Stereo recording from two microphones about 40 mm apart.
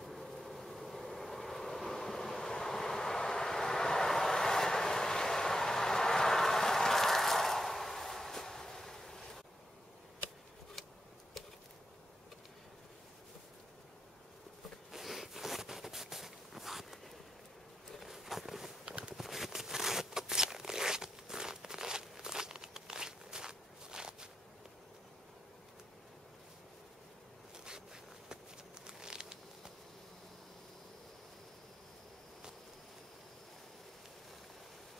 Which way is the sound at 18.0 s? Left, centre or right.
Centre.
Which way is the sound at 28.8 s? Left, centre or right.
Centre.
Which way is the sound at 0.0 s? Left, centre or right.
Centre.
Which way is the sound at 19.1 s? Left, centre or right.
Centre.